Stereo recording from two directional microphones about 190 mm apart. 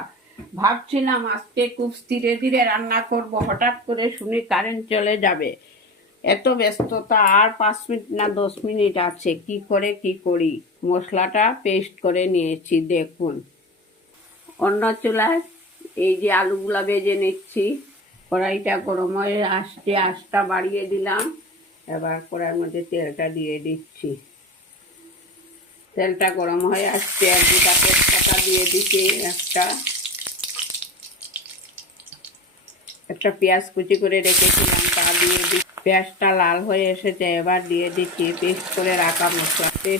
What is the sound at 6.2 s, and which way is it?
Speech, 60° left (ahead or behind).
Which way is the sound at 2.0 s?
55° right (ahead or behind).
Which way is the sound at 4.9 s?
35° left (ahead or behind).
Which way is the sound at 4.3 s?
5° right (ahead or behind).